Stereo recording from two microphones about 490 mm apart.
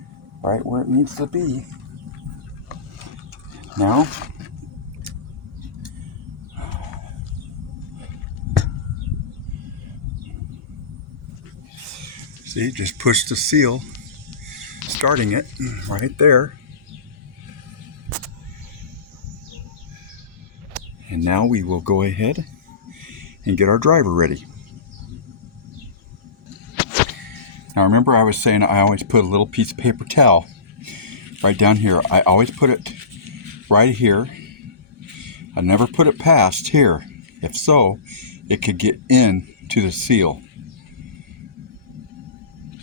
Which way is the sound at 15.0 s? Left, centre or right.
Right.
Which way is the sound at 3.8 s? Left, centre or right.
Right.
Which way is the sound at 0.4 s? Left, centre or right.
Right.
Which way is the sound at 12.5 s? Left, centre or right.
Right.